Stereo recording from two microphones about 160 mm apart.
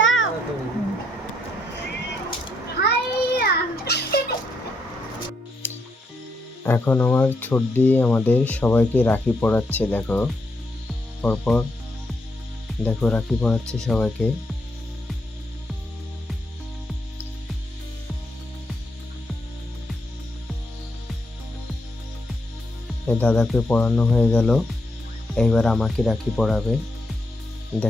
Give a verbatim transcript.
এখন আমার ছোটদি আমাদের সবাইকে রাখি পরাচ্ছে। দেখো পরপর দেখো রাখি পরাচ্ছে সবাইকে। দাদাকে পড়ানো হয়ে গেল, এইবার আমাকে রাখি পরাবে।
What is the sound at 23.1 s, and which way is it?
Cricket, 10° left (ahead or behind).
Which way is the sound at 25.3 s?
5° left (ahead or behind).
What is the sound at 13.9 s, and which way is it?
Speech, 10° left (ahead or behind).